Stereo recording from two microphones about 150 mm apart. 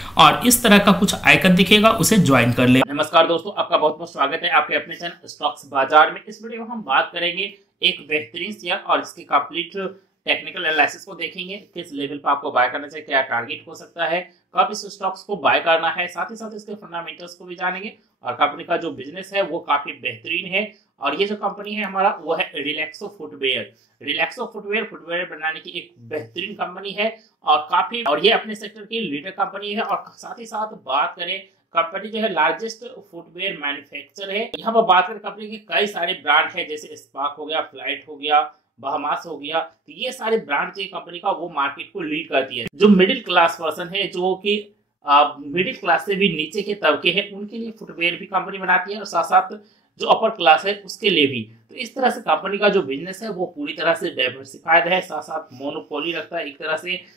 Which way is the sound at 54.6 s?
5° right (ahead or behind).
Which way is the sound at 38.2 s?
15° right (ahead or behind).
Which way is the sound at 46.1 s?
5° right (ahead or behind).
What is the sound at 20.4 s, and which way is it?
Speech, 40° right (ahead or behind).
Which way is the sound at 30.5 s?
20° right (ahead or behind).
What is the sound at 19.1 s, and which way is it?
Speech, centre (ahead or behind).